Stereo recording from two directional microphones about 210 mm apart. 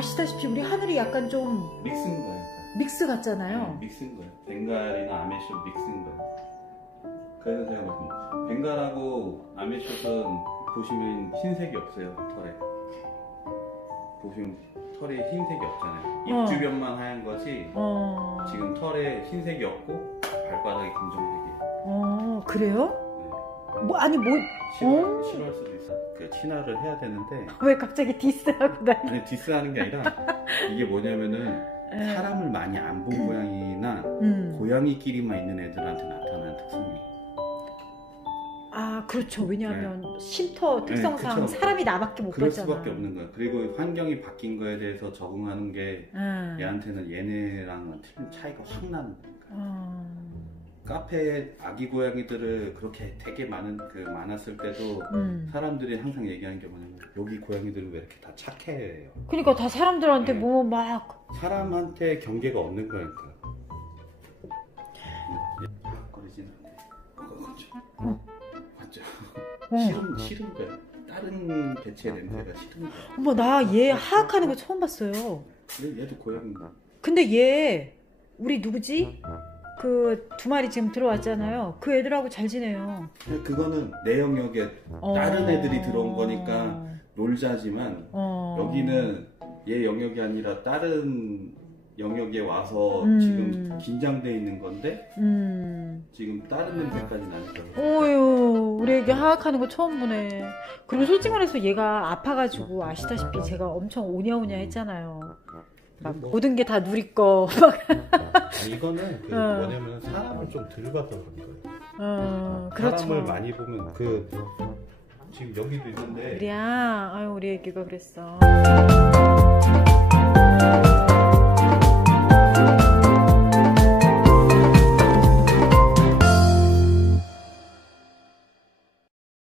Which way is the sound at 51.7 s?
60° right (ahead or behind).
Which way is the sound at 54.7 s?
5° left (ahead or behind).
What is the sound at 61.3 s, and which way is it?
Speech, 55° right (ahead or behind).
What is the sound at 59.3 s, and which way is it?
A woman's voice, 5° right (ahead or behind).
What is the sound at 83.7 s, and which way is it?
Speech, 55° right (ahead or behind).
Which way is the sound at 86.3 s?
55° right (ahead or behind).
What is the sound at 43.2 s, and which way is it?
Speech, 60° right (ahead or behind).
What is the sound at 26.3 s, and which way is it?
Speech, 40° right (ahead or behind).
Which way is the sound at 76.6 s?
Centre (ahead or behind).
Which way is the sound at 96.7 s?
Centre (ahead or behind).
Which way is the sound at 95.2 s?
5° left (ahead or behind).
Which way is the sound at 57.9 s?
55° right (ahead or behind).